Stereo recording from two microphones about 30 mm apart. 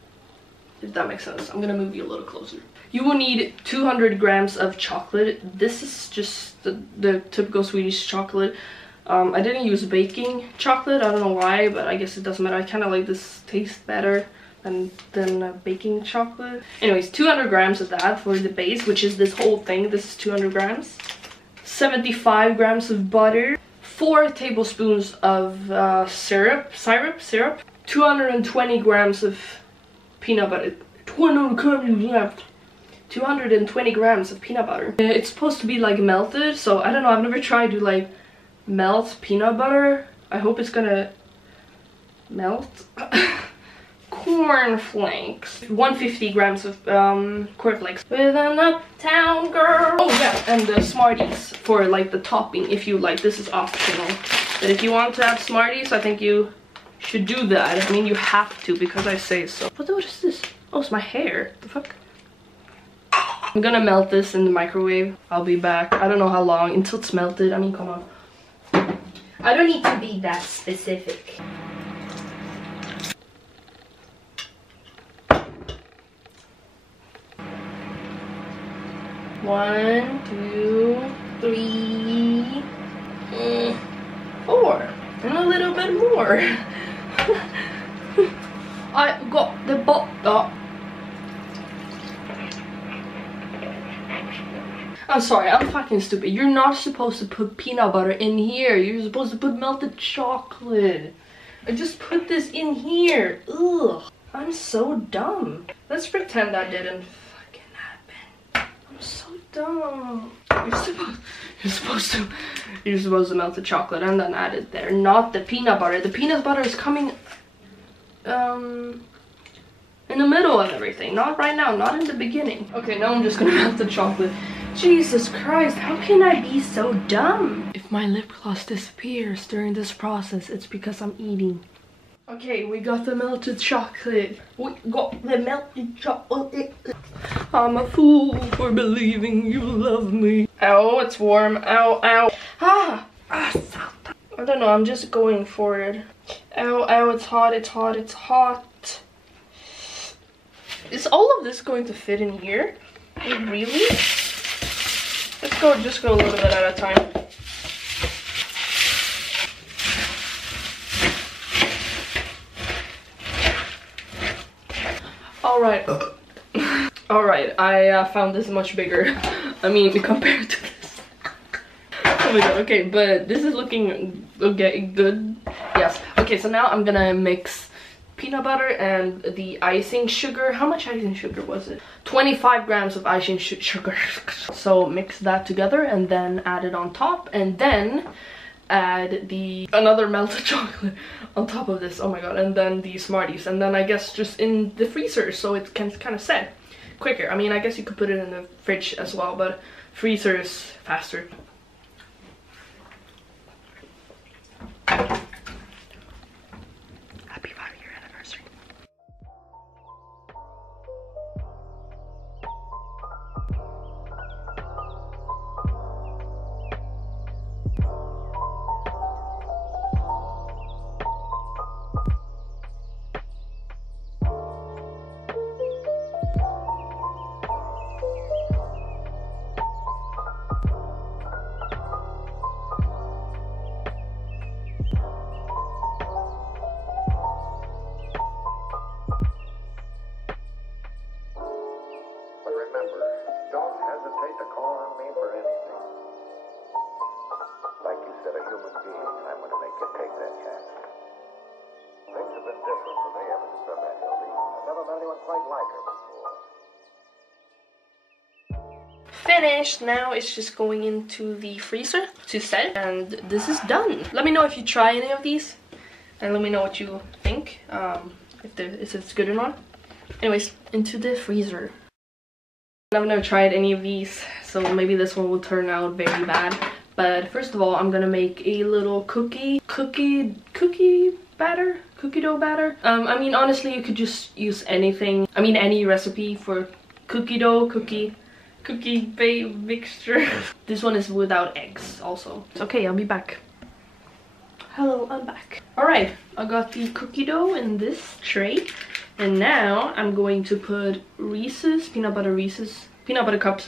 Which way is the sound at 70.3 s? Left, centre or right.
Centre.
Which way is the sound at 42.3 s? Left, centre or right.
Centre.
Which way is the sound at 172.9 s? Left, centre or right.
Centre.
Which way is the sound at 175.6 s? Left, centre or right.
Centre.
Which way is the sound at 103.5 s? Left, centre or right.
Centre.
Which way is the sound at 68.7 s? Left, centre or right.
Centre.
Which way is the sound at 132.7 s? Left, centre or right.
Right.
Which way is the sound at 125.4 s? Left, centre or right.
Centre.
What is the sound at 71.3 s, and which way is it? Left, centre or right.
Music, centre.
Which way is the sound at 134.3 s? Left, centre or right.
Centre.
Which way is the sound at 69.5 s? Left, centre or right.
Centre.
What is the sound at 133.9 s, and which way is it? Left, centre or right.
A woman's voice, centre.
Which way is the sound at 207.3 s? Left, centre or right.
Centre.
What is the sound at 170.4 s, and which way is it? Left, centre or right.
Speech, centre.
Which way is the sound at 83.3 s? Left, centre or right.
Centre.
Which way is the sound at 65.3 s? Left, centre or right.
Centre.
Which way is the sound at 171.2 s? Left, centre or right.
Centre.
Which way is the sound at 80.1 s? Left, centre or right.
Centre.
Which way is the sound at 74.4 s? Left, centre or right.
Centre.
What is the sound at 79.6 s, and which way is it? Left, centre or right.
Speech, centre.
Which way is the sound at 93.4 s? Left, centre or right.
Centre.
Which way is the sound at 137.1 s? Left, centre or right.
Centre.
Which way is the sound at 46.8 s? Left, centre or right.
Centre.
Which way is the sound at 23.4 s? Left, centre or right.
Centre.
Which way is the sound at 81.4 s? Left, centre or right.
Centre.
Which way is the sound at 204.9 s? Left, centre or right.
Left.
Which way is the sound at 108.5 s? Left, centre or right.
Centre.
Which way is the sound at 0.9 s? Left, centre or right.
Centre.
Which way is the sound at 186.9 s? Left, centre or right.
Centre.